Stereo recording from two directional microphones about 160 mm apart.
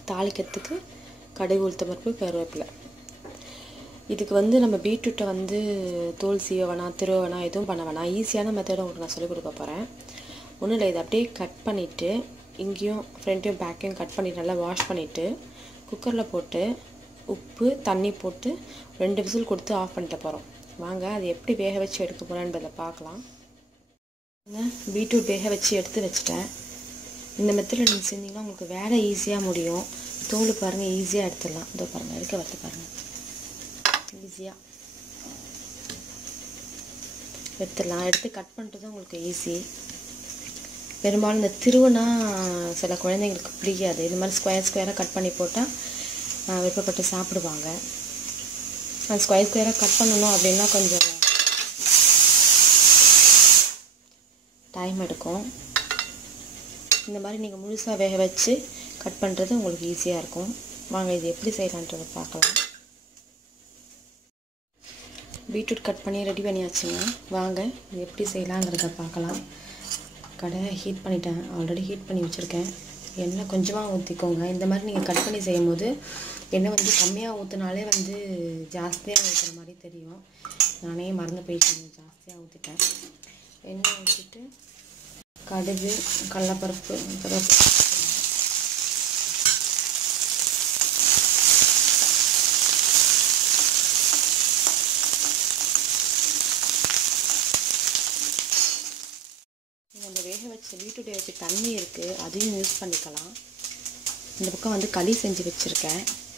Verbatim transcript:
தாளிக்கிறதுக்கு கடுகு உளுத்தம்பருப்பு கருவேப்பிலை. இதுக்கு வந்து நம்ம பீட்ரூட்டை வந்து தோல் சீவ வேணாம் திருவ வேணாம் எதுவும் பண்ண வேணாம். ஈஸியான மெத்தடை உங்களுக்கு நான் சொல்லிக் கொடுக்க போகிறேன். ஒன்றும் இல்லை, இதை அப்படியே கட் பண்ணிவிட்டு இங்கேயும் ஃப்ரண்ட்டையும் பேக்கையும் கட் பண்ணிவிட்டு நல்லா வாஷ் பண்ணிவிட்டு குக்கரில் போட்டு உப்பு தண்ணி போட்டு ரெண்டு விசில் கொடுத்து ஆஃப் பண்ணிட்டு போகிறோம். வாங்க அது எப்படி வேக வச்சு எடுக்க போகிறேன்றதை பார்க்கலாம். பீட்ரூட் வேக வச்சு எடுத்து வச்சுட்டேன். இந்த மெத்தடில் நீங்கள் செஞ்சிங்கன்னா உங்களுக்கு வேலை ஈஸியாக முடியும். தோல் பாருங்கள், ஈஸியாக எடுத்துடலாம். இதோ பாருங்கள், இருக்க வச்சு பாருங்கள், ஈஸியாக எடுத்துடலாம். எடுத்து கட் பண்ணுறது உங்களுக்கு ஈஸி. பெரும்பாலும் இந்த திருவுனா சில குழந்தைங்களுக்கு பிடிக்காது. இது மாதிரி ஸ்கொயர் ஸ்கொயராக கட் பண்ணி போட்டால் விருப்பப்பட்டு சாப்பிடுவாங்க. அது ஸ்கொயர் ஸ்கொயராக கட் பண்ணணும் அப்படின்னா கொஞ்சம் டைம் எடுக்கும். இந்த மாதிரி நீங்கள் முழுசாக வேக வச்சு கட் பண்ணுறது உங்களுக்கு ஈஸியாக இருக்கும். வாங்க இது எப்படி செய்யலான்றதை பார்க்கலாம். பீட்ரூட் கட் பண்ணி ரெடி பண்ணியாச்சுங்க. வாங்க இது எப்படி செய்யலாங்கிறத பார்க்கலாம். கடாயை ஹீட் பண்ணிட்டேன், ஆல்ரெடி ஹீட் பண்ணி வச்சுருக்கேன். எண்ணெய் கொஞ்சமாக ஊற்றிக்கோங்க. இந்த மாதிரி நீங்கள் கட் பண்ணி செய்யும் போது எண்ணெய் வந்து கம்மியாக ஊற்றினாலே வந்து ஜாஸ்தியாக ஊற்றுற மாதிரி தெரியும். நானே மறந்து போயிட்டு ஜாஸ்தியாக ஊற்றிட்டேன். எண்ணெய் ஊற்றிட்டு கடுகு கடலைப்பருப்பு நம்ம வேக வச்ச பீட்ரூட்டை வச்சு தண்ணி இருக்குது, அதையும் யூஸ் பண்ணிக்கலாம். இந்த பக்கம் வந்து களி செஞ்சு வச்சுருக்கேன்.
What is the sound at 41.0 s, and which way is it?
Dishes, centre (ahead or behind).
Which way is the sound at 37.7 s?
Centre (ahead or behind).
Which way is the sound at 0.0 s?
Centre (ahead or behind).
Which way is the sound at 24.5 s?
Centre (ahead or behind).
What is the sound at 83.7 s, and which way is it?
Speech, 20° left (ahead or behind).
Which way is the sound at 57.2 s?
Centre (ahead or behind).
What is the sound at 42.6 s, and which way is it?
Speech, centre (ahead or behind).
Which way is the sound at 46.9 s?
Centre (ahead or behind).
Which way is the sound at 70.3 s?
Centre (ahead or behind).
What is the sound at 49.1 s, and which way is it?
Speech, centre (ahead or behind).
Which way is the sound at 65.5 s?
Centre (ahead or behind).